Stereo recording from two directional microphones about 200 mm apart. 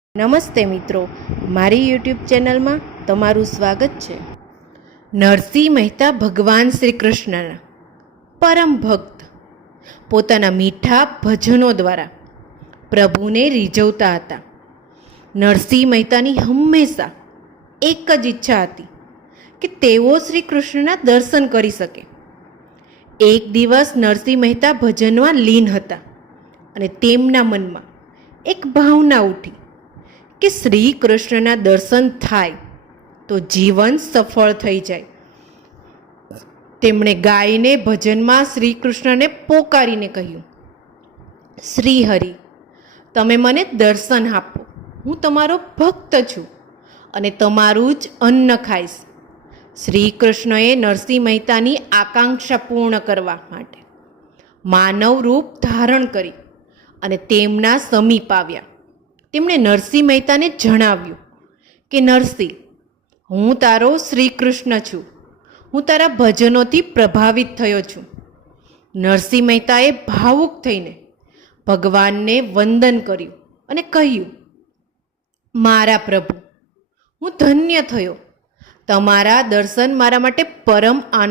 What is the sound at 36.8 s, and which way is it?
A woman's voice, 40° right (ahead or behind).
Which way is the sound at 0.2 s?
40° right (ahead or behind).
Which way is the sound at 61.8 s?
40° right (ahead or behind).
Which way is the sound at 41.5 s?
35° right (ahead or behind).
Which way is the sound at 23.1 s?
45° right (ahead or behind).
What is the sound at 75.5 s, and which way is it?
Speech, 45° right (ahead or behind).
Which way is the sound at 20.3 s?
40° right (ahead or behind).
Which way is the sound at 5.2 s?
45° right (ahead or behind).